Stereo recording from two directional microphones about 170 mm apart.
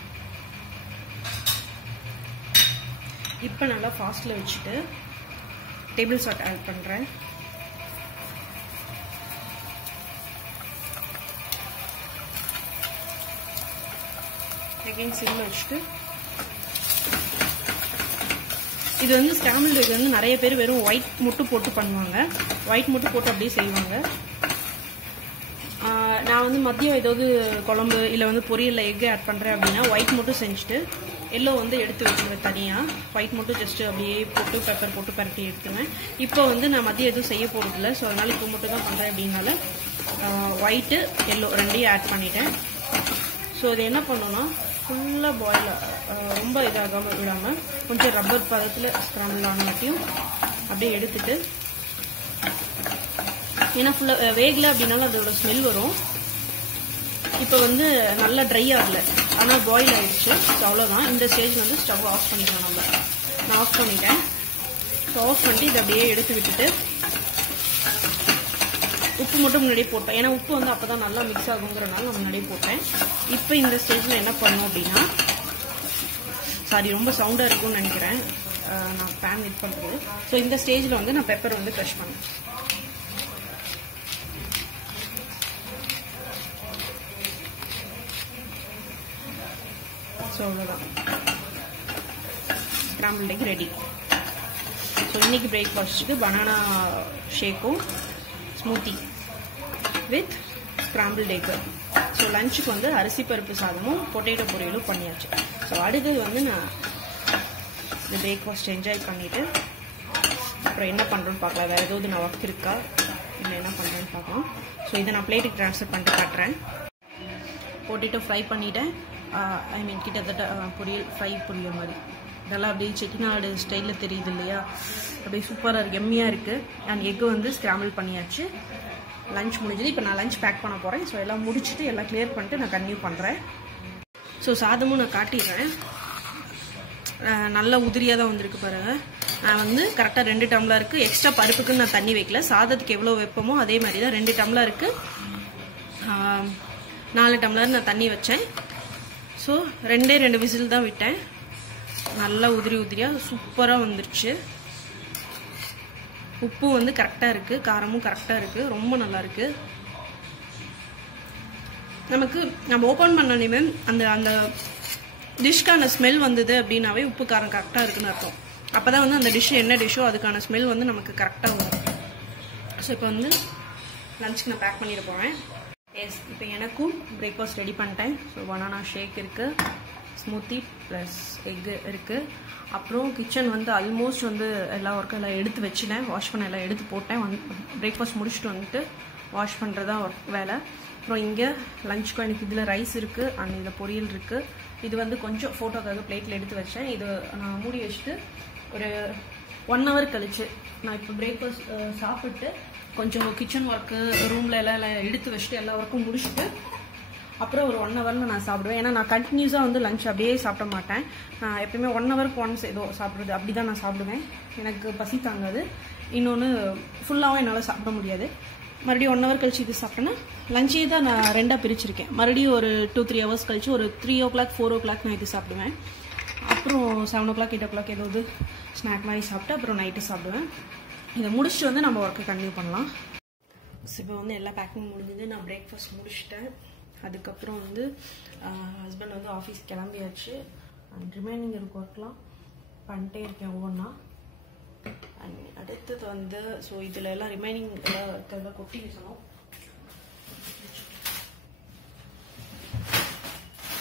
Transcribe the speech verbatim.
இப்போ நல்லா ஃபாஸ்ட்ல வச்சிட்டு டேபிள் சால்ட் ஆட் பண்றேன். அகைன் சிம்ல வச்சிட்டு இது வந்து ஸ்கிராம்பிள்ட் எக் வந்து நிறைய பேர் வெறும் ஒயிட் மட்டும் போட்டு பண்ணுவாங்க. ஒயிட் மட்டும் போட்டு அப்படியே செய்வாங்க. நான் வந்து மதியம் ஏதாவது குழம்பு இல்லை வந்து பொரியலில் எக் ஆட் பண்ணுறேன் அப்படின்னா ஒயிட் மட்டும் செஞ்சுட்டு எல்லோ வந்து எடுத்து வச்சுருவேன் தனியாக. ஒயிட் மட்டும் ஜஸ்ட்டு அப்படியே போட்டு பெப்பர் போட்டு பரட்டி எடுத்துவேன். இப்போ வந்து நான் மதியம் எதுவும் செய்ய போகிறதில்ல, ஸோ அதனால் இப்போ மட்டும் தான் பண்ணுறேன் அப்படின்னால ஒயிட்டு எல்லோ ரெண்டையும் ஆட் பண்ணிட்டேன். ஸோ இது என்ன பண்ணோன்னா ஃபுல்லாக பாயில் ரொம்ப இதாகாமல் விடாமல் கொஞ்சம் ரப்பர் பதத்தில் ஸ்க்ராம்பிள் ஆனதையும் அப்படியே எடுத்துட்டு, ஏன்னா ஃபுல்லாக வேகலை அப்படின்னாலும் அதோட ஸ்மெல் வரும். இப்போ வந்து நல்லா ட்ரை ஆகலை, ஆனால் பாயில் ஆகிடுச்சு. ஸோ அவ்வளோதான். இந்த ஸ்டேஜ் வந்து ஸ்டவ் ஆஃப் பண்ணிக்கலாம். நம்ம நான் ஆஃப் பண்ணிட்டேன். ஸோ ஆஃப் பண்ணிட்டு இதை அப்படியே எடுத்து விட்டுட்டு உப்பு மட்டும் முன்னாடியே போட்டேன். ஏன்னா உப்பு வந்து அப்போ தான் நல்லா மிக்ஸ் ஆகுங்கிறனால நான் முன்னாடியே போட்டேன். இப்போ இந்த ஸ்டேஜில் என்ன பண்ணோம் அப்படின்னா, சாரி ரொம்ப சவுண்டாக இருக்கும்னு நினைக்கிறேன் நான் பேன் இது பண்ணுறது. ஸோ இந்த ஸ்டேஜில் வந்து நான் பெப்பர் வந்து க்ரஷ் பண்ணேன். ஸோ அவ்வளோதான், ஸ்க்ராம்பிள்ட் எக் ரெடி. ஸோ இன்னைக்கு பிரேக்ஃபாஸ்ட்டுக்கு banana ஷேக்கும் smoothie with scrambled egg. So லஞ்சுக்கு வந்து அரிசி பருப்பு சாதமும் பொட்டேட்டோ பொரியலும் பண்ணியாச்சு. ஸோ அடுத்தது வந்து நான் இந்த பிரேக்ஃபாஸ்ட் என்ஜாய் பண்ணிவிட்டு அப்புறம் என்ன பண்ணுறோன்னு பார்க்கலாம். வேறு ஏதாவது நான் ஒர்க் இருக்கா இல்லை என்ன பண்ணுறேன்னு பார்க்கலாம். ஸோ இதை நான் பிளேட்டுக்கு ட்ரான்ஸ்ஃபர் பண்ணிட்டு காட்டுறேன். பொட்டேட்டோ ஃப்ரை பண்ணிவிட்டேன். ஐ மீன் கிட்டத்தட்ட பொரியல் ஃப்ரை பொரியல் மாதிரி இதெல்லாம் அப்படியே செட்டிநாடு ஸ்டைலில் தெரியுது இல்லையா, அப்படியே சூப்பராக இருக்குது, எம்மியாக இருக்குது. அண்ட் எக்கு வந்து ஸ்க்ராம்பிள் பண்ணியாச்சு. லஞ்ச் முடிஞ்சது. இப்போ நான் லஞ்ச் பேக் பண்ண போகிறேன். ஸோ எல்லாம் முடிச்சுட்டு எல்லாம் கிளியர் பண்ணிட்டு நான் கன்டினியூ பண்ணுறேன். ஸோ சாதமும் நான் காட்டிடுறேன். நல்லா உதிரியாக தான் வந்திருக்கு பாருங்கள். நான் வந்து கரெக்டாக ரெண்டு டம்ளருக்கு எக்ஸ்ட்ரா பருப்புக்குன்னு நான் தண்ணி வைக்கல. சாதத்துக்கு எவ்வளோ வைப்போமோ அதே மாதிரி தான் ரெண்டு டம்ளருக்கு நாலு டம்ளர் நான் தண்ணி வச்சேன். ஸோ ரெண்டே ரெண்டு விசில் தான் விட்டேன். நல்லா உதிரி உதிரியாக சூப்பராக வந்துருச்சு. உப்பு வந்து கரெக்டாக இருக்குது, காரமும் கரெக்டாக இருக்குது, ரொம்ப நல்லா இருக்குது. நமக்கு நம்ம ஓப்பன் பண்ணோன்னே அந்த அந்த டிஷ்க்கான ஸ்மெல் வந்தது அப்படின்னாவே உப்பு காரம் கரெக்டாக இருக்குன்னு அர்த்தம். அப்போ தான் வந்து அந்த டிஷ் என்ன டிஷ்ஷோ அதுக்கான ஸ்மெல் வந்து நமக்கு கரெக்டாக வரும். ஸோ இப்போ வந்து லஞ்சுக்கு நான் பேக் பண்ணிட போகிறேன். எஸ், இப்போ எனக்கும் பிரேக்ஃபாஸ்ட் ரெடி பண்ணிட்டேன். ஸோ பனானா ஷேக் இருக்குது, ஸ்மூத்தி ப்ளஸ் எக்கு இருக்குது. அப்புறம் கிச்சன் வந்து ஆல்மோஸ்ட் வந்து எல்லா ஒர்க்கும் எல்லாம் எடுத்து வச்சுட்டேன். வாஷ் பண்ண எல்லாம் எடுத்து போட்டேன். வந்து பிரேக்ஃபாஸ்ட் முடிச்சுட்டு வந்துட்டு வாஷ் பண்ணுறதா ஒர்க் வேலை. அப்புறம் இங்கே லஞ்சுக்கும் எனக்கு இதில் ரைஸ் இருக்குது அண்ட் இதில் பொரியல் இருக்குது. இது வந்து கொஞ்சம் ஃபோட்டோக்காக பிளேட்டில் எடுத்து வச்சேன். இது நான் மூடி வச்சுட்டு ஒரு ஒன் ஹவர் கழிச்சு நான் இப்போ பிரேக்ஃபாஸ்ட் சாப்பிட்டு கொஞ்சம் கிச்சன் ஒர்க்கு ரூமில் எல்லாம் எல்லாம் எடுத்து வச்சுட்டு எல்லா ஒர்க்கும் முடிச்சுட்டு அப்புறம் ஒரு ஒன் ஹவரில் நான் சாப்பிடுவேன். ஏன்னா நான் கண்டினியூஸாக வந்து லஞ்ச் அப்படியே சாப்பிட மாட்டேன். நான் எப்பயுமே ஒன் ஹவருக்கு ஒன்ஸ் ஏதோ சாப்பிட்றது அப்படி தான் நான் சாப்பிடுவேன். எனக்கு பசி தாங்காது. இன்னொன்று ஃபுல்லாகவும் என்னால் சாப்பிட முடியாது. மறுபடியும் ஒன் ஹவர் கழிச்சு இது சாப்பிட்டேன்னா லஞ்சே தான் நான் ரெண்டாக பிரிச்சிருக்கேன். மறுபடியும் ஒரு டூ த்ரீ ஹவர்ஸ் கழிச்சு ஒரு த்ரீ ஓ கிளாக் ஃபோர் ஓ கிளாக் நான் இது சாப்பிடுவேன். அப்புறம் செவன் ஓ கிளாக் எயிட் ஓ கிளாக் ஏதாவது ஸ்நாக் மாதிரி சாப்பிட்டு அப்புறம் நைட்டு சாப்பிடுவேன். இதை முடிச்சுட்டு வந்து நம்ம ஒர்க்கை கண்டினியூ பண்ணலாம். ஸோ இப்போ வந்து எல்லா பேக்கிங் முடிஞ்சது. நான் பிரேக்ஃபாஸ்ட் முடிச்சுட்டேன். அதுக்கப்புறம் வந்து ஹஸ்பண்ட் வந்து ஆஃபீஸ் கிளம்பியாச்சு. அண்ட் ரிமைனிங் இருக்க ஒர்க்லாம் பண்ணிட்டே இருக்கேன் ஒவ்வொன்றா. அண்ட் அடுத்தது வந்து ஸோ இதில் எல்லாம் ரிமைனிங் எல்லாம் இருக்கிறத கொட்டி வச்சணும்.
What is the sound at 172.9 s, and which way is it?
A woman's voice, 55° right (ahead or behind).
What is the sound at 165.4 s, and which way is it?
A woman's voice, 55° right (ahead or behind).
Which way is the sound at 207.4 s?
35° left (ahead or behind).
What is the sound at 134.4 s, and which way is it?
A woman's voice, 50° right (ahead or behind).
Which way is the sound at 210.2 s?
Centre (ahead or behind).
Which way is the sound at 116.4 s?
55° right (ahead or behind).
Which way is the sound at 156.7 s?
60° right (ahead or behind).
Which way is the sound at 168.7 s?
60° right (ahead or behind).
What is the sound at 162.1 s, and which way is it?
A woman's voice, 55° right (ahead or behind).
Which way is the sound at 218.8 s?
40° right (ahead or behind).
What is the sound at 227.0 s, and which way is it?
A woman's voice, 30° right (ahead or behind).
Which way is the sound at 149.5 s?
60° right (ahead or behind).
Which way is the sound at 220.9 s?
30° right (ahead or behind).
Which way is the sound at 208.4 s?
25° left (ahead or behind).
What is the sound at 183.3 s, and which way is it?
Speech, 15° right (ahead or behind).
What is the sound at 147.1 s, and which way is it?
A woman's voice, 60° right (ahead or behind).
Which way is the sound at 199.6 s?
25° left (ahead or behind).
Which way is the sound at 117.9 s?
25° right (ahead or behind).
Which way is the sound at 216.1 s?
5° left (ahead or behind).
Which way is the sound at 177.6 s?
25° right (ahead or behind).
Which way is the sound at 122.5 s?
25° right (ahead or behind).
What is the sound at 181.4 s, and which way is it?
Speech, 15° right (ahead or behind).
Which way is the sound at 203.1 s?
65° left (ahead or behind).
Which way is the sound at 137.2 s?
60° right (ahead or behind).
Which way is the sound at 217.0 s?
20° right (ahead or behind).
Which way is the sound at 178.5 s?
10° right (ahead or behind).